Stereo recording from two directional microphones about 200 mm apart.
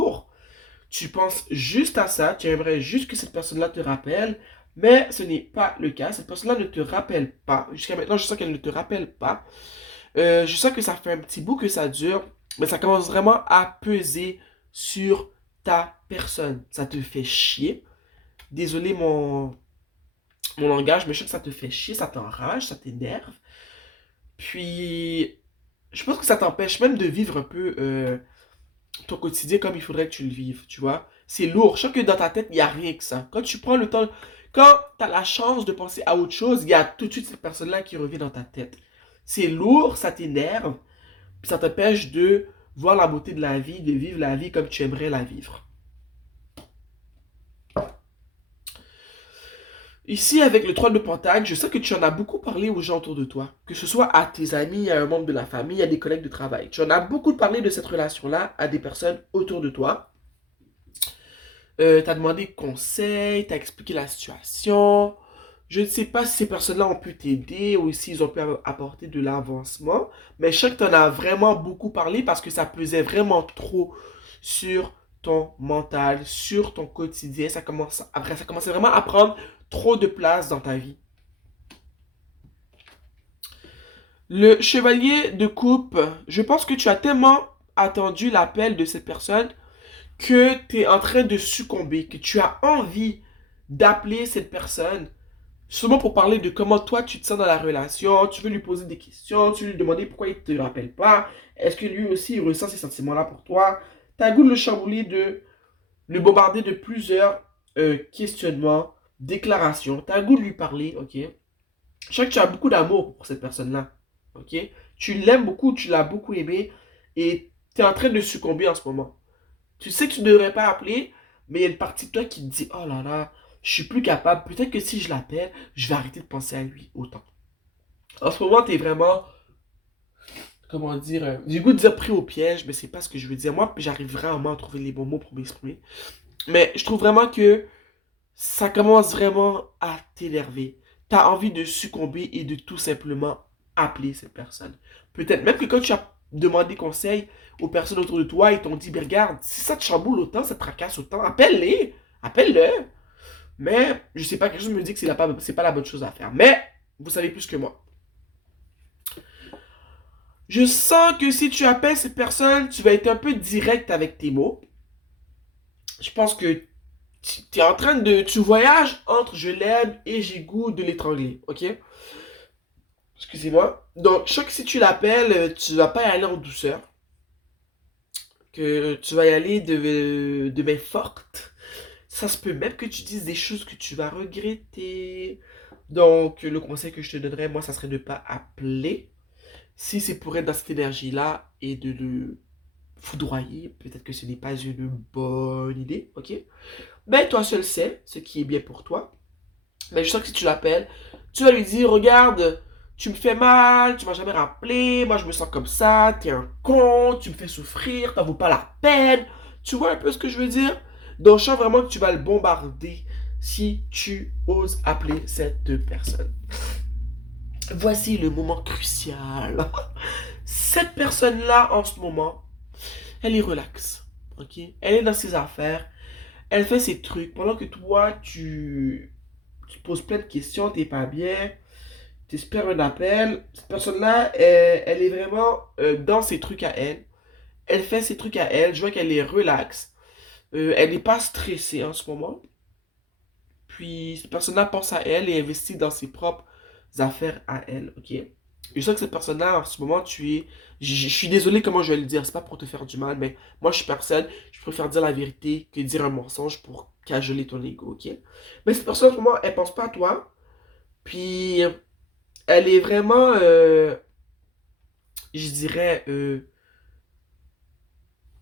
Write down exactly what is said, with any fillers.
cours. Tu penses juste à ça, tu aimerais juste que cette personne-là te rappelle, mais ce n'est pas le cas. Cette personne-là ne te rappelle pas. Jusqu'à maintenant, je sens qu'elle ne te rappelle pas. Euh, je sens que ça fait un petit bout que ça dure, mais ça commence vraiment à peser sur ta personne. Ça te fait chier. Désolé mon, mon langage, mais je sais que ça te fait chier, ça t'enrage, ça t'énerve. Puis, je pense que ça t'empêche même de vivre un peu euh, ton quotidien comme il faudrait que tu le vives, tu vois. C'est lourd. Je sens que dans ta tête, il n'y a rien que ça. Quand tu prends le temps, quand tu as la chance de penser à autre chose, il y a tout de suite cette personne-là qui revient dans ta tête. C'est lourd, ça t'énerve, puis ça t'empêche de voir la beauté de la vie, de vivre la vie comme tu aimerais la vivre. Ici, avec le trône de Pentacle, je sais que tu en as beaucoup parlé aux gens autour de toi. Que ce soit à tes amis, à un membre de la famille, à des collègues de travail. Tu en as beaucoup parlé de cette relation-là à des personnes autour de toi. Euh, tu as demandé conseil, tu as expliqué la situation. Je ne sais pas si ces personnes-là ont pu t'aider ou s'ils ont pu apporter de l'avancement. Mais je sais que tu en as vraiment beaucoup parlé parce que ça pesait vraiment trop sur ton mental, sur ton quotidien. Ça commence, après, ça commençait vraiment à prendre trop de place dans ta vie. Le chevalier de coupe, je pense que tu as tellement attendu l'appel de cette personne que tu es en train de succomber, que tu as envie d'appeler cette personne seulement pour parler de comment toi tu te sens dans la relation. Tu veux lui poser des questions, tu veux lui demander pourquoi il ne te rappelle pas. Est-ce que lui aussi il ressent ces sentiments-là pour toi? Tu as le goût de le chambouler, de le bombarder de plusieurs euh, questionnements, déclarations. Tu as le goût de lui parler, ok? Je sais que tu as beaucoup d'amour pour cette personne-là, ok? Tu l'aimes beaucoup, tu l'as beaucoup aimé et tu es en train de succomber en ce moment. Tu sais que tu ne devrais pas appeler, mais il y a une partie de toi qui te dit « Oh là là, je suis plus capable. Peut-être que si je l'appelle, je vais arrêter de penser à lui autant. » En ce moment, tu es vraiment, comment dire, euh, j'ai le goût de dire pris au piège, mais c'est pas ce que je veux dire. Moi, j'arrive vraiment à trouver les bons mots pour m'exprimer. Mais je trouve vraiment que ça commence vraiment à t'énerver. Tu as envie de succomber et de tout simplement appeler cette personne. Peut-être même que quand tu as demandé conseil aux personnes autour de toi, ils t'ont dit, ben regarde, si ça te chamboule autant, ça te tracasse autant, appelle-les, appelle-le. Mais, je sais pas, quelque chose me dit que c'est, la, c'est pas la bonne chose à faire. Mais, vous savez plus que moi. Je sens que si tu appelles cette personne, tu vas être un peu direct avec tes mots. Je pense que tu es en train de... Tu voyages entre je l'aime et j'ai goût de l'étrangler, ok? Excusez-moi. Donc, je sais que si tu l'appelles, tu vas pas y aller en douceur. Que tu vas y aller de, de main forte. Ça se peut même que tu dises des choses que tu vas regretter. Donc, le conseil que je te donnerais, moi, ça serait de ne pas appeler. Si c'est pour être dans cette énergie-là et de le foudroyer, peut-être que ce n'est pas une bonne idée, ok? Mais toi seul sais ce qui est bien pour toi. Mais je sens que si tu l'appelles, tu vas lui dire, regarde, tu me fais mal, tu m'as jamais rappelé, moi je me sens comme ça, t'es un con, tu me fais souffrir, t'en vaut pas la peine. Tu vois un peu ce que je veux dire? Donc je sens vraiment que tu vas le bombarder si tu oses appeler cette personne. Voici le moment crucial. Cette personne-là, en ce moment, elle est relaxe, ok? Elle est dans ses affaires, elle fait ses trucs, pendant que toi, tu, tu te poses plein de questions, t'es pas bien, tu espères un appel. Cette personne-là, elle, elle est vraiment euh, dans ses trucs à elle. Elle fait ses trucs à elle, je vois qu'elle est relaxe. Euh, elle n'est pas stressée en ce moment. Puis, cette personne-là pense à elle et investit dans ses propres affaires à elle, ok? Je sens que cette personne-là, en ce moment, tu es... Je, je suis désolé comment je vais le dire, c'est pas pour te faire du mal, mais moi, je suis personne, je préfère dire la vérité que dire un mensonge pour cajoler ton ego, ok? Mais cette personne, en ce moment, elle pense pas à toi, puis elle est vraiment, euh, je dirais, euh,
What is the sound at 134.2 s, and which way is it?
Speech, 35° left (ahead or behind).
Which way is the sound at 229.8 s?
35° left (ahead or behind).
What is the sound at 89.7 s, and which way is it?
Speech, 30° left (ahead or behind).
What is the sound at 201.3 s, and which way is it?
A woman's voice, 30° left (ahead or behind).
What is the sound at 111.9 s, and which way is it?
Speech, 40° left (ahead or behind).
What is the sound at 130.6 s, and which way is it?
Speech, 50° left (ahead or behind).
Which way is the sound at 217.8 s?
40° left (ahead or behind).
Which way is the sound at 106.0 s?
45° left (ahead or behind).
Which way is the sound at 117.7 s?
40° left (ahead or behind).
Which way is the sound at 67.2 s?
40° left (ahead or behind).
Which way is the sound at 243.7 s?
35° left (ahead or behind).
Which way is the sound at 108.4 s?
40° left (ahead or behind).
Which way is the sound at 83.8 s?
30° left (ahead or behind).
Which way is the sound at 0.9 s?
40° left (ahead or behind).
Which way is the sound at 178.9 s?
30° left (ahead or behind).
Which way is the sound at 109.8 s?
40° left (ahead or behind).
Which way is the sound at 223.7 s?
30° left (ahead or behind).